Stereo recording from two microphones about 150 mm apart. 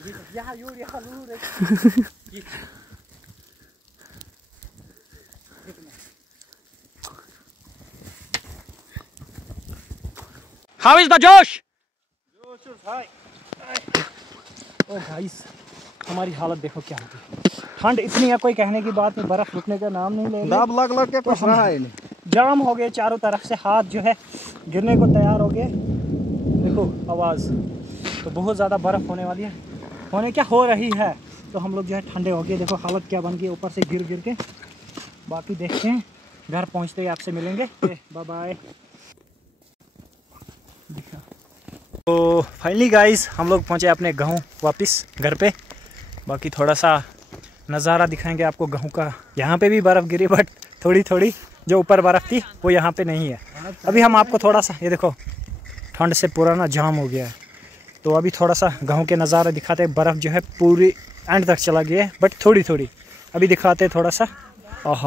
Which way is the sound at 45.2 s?
25° right (ahead or behind).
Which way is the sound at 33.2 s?
35° right (ahead or behind).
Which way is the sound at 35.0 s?
20° right (ahead or behind).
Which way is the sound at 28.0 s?
35° right (ahead or behind).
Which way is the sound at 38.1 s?
35° right (ahead or behind).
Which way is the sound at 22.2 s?
35° right (ahead or behind).